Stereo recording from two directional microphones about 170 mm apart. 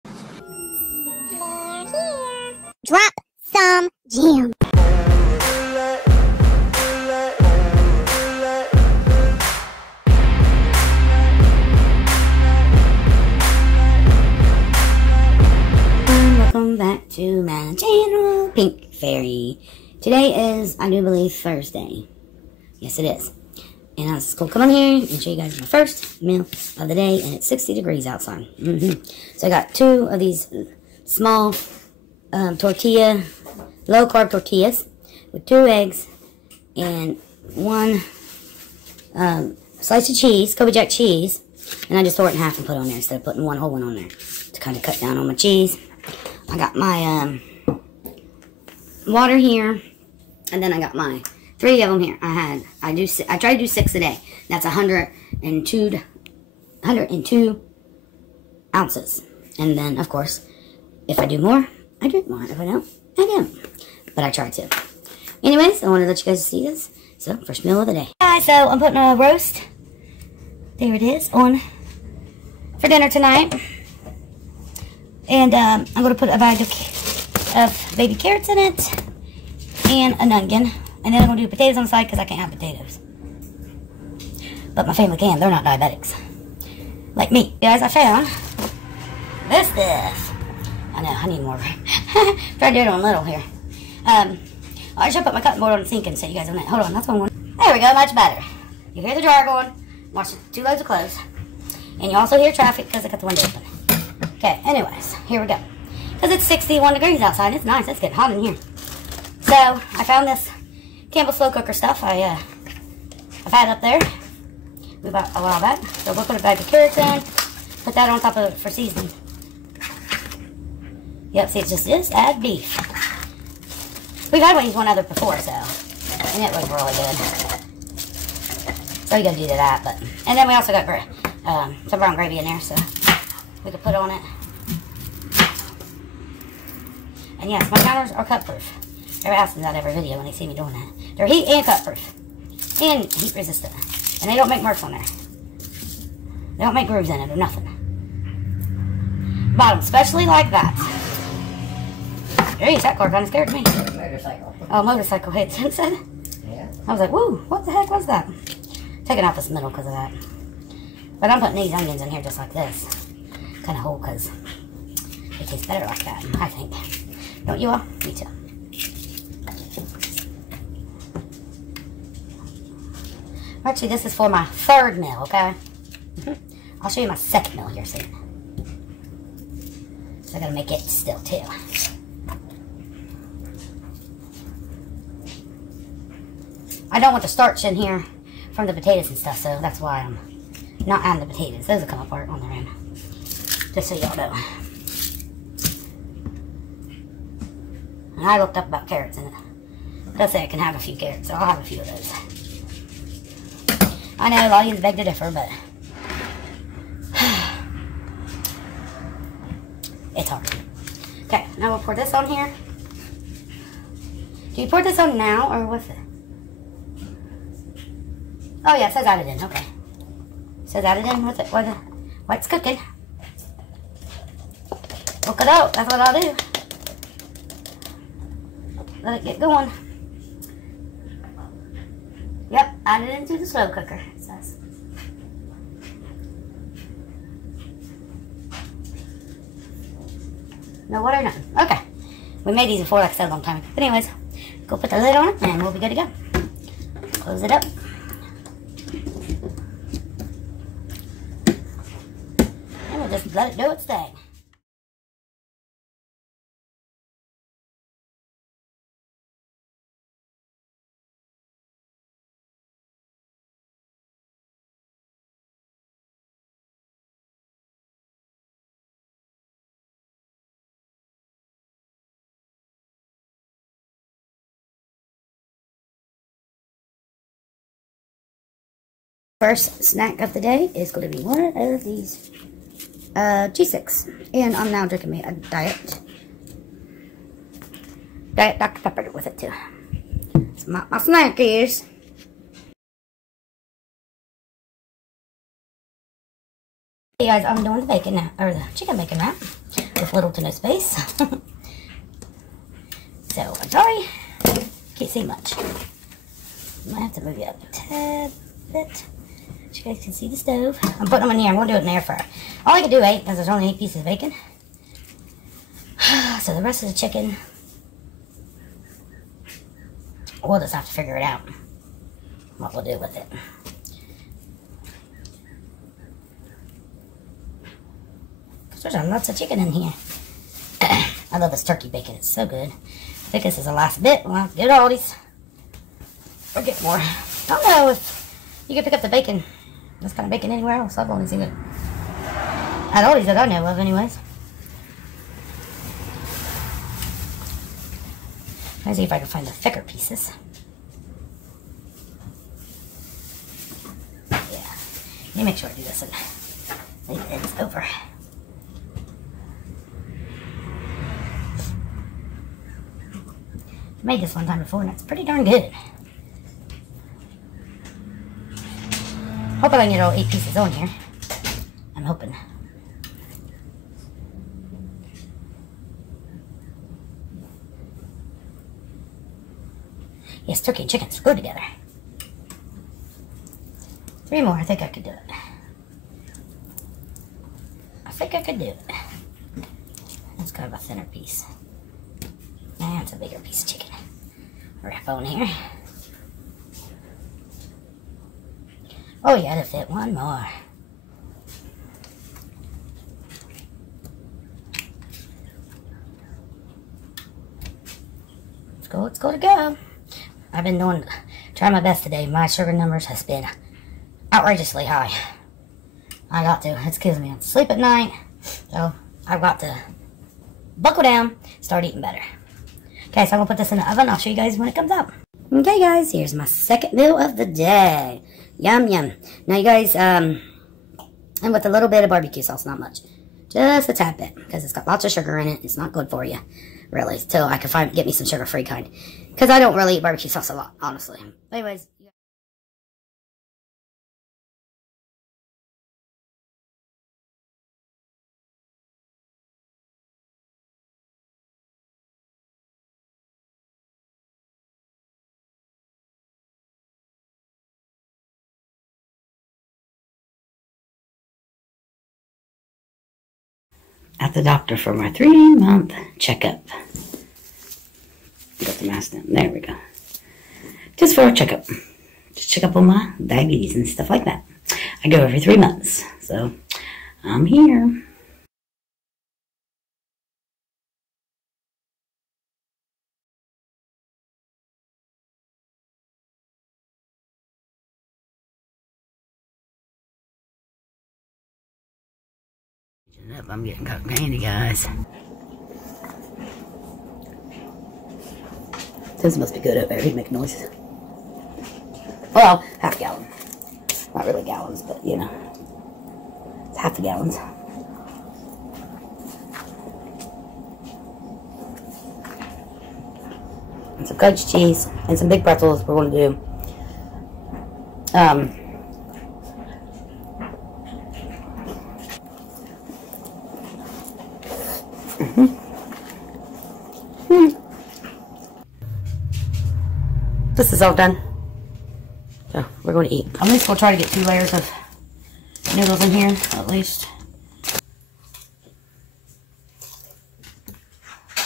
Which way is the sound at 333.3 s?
25° right (ahead or behind).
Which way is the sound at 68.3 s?
40° right (ahead or behind).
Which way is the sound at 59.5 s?
Centre (ahead or behind).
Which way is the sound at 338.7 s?
30° right (ahead or behind).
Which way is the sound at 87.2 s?
40° right (ahead or behind).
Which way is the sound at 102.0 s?
30° right (ahead or behind).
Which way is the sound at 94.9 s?
25° right (ahead or behind).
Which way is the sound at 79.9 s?
35° right (ahead or behind).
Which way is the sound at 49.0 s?
5° right (ahead or behind).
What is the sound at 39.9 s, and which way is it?
Speech, 5° left (ahead or behind).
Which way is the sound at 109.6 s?
30° right (ahead or behind).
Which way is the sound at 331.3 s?
25° right (ahead or behind).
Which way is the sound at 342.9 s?
20° right (ahead or behind).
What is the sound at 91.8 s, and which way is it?
Speech, 20° right (ahead or behind).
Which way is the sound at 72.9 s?
50° right (ahead or behind).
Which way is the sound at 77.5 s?
35° right (ahead or behind).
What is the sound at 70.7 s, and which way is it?
A woman's voice, 35° right (ahead or behind).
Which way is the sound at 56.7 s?
5° left (ahead or behind).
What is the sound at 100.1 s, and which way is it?
A woman's voice, 40° right (ahead or behind).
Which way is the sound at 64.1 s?
5° left (ahead or behind).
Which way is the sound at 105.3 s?
25° right (ahead or behind).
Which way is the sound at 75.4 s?
40° right (ahead or behind).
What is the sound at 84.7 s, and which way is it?
Speech, 35° right (ahead or behind).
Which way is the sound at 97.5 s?
25° right (ahead or behind).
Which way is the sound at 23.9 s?
Centre (ahead or behind).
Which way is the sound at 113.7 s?
30° right (ahead or behind).